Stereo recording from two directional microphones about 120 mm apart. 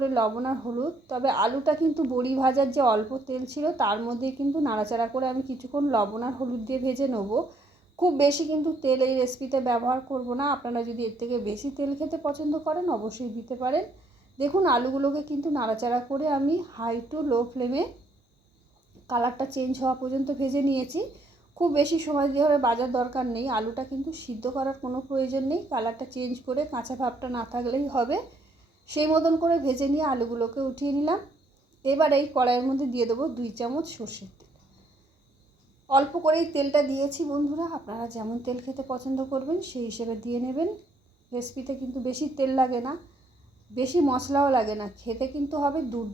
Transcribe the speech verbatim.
লবণ আর হলুদ। তবে আলুটা কিন্তু বড়ি ভাজার যে অল্প তেল ছিল তার মধ্যে কিন্তু নাড়াচাড়া করে আমি কিছুক্ষণ লবণ আর হলুদ দিয়ে ভেজে নেবো। খুব বেশি কিন্তু তেল এই রেসিপিতে ব্যবহার করব না, আপনারা যদি এর থেকে বেশি তেল খেতে পছন্দ করেন অবশ্যই দিতে পারেন। দেখুন আলুগুলোকে কিন্তু নাড়াচাড়া করে আমি হাই টু লো ফ্লেমে কালারটা চেঞ্জ হওয়া পর্যন্ত ভেজে নিয়েছি। খুব বেশি সময় ধরে ভাজার দরকার নেই, আলুটা কিন্তু সিদ্ধ করার কোনো প্রয়োজন নেই, কালারটা চেঞ্জ করে কাঁচা ভাবটা না থাকলেই হবে। সেই মতন করে ভেজে নিয়ে আলুগুলোকে উঠিয়ে নিলাম। এবার এই কড়াইয়ের মধ্যে দিয়ে দেবো দুই চামচ সর্ষের তেল। অল্প করেই তেলটা দিয়েছি বন্ধুরা, আপনারা যেমন তেল খেতে পছন্দ করবেন সেই হিসেবে দিয়ে নেবেন। রেসিপিতে কিন্তু বেশি তেল লাগে না, বেশি মশলাও লাগে না, খেতে কিন্তু হবে দুধ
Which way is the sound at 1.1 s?
30° right (ahead or behind).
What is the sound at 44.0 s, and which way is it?
A woman's voice, 45° right (ahead or behind).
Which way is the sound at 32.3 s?
40° right (ahead or behind).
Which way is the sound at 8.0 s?
30° right (ahead or behind).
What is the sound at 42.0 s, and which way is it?
A woman's voice, 40° right (ahead or behind).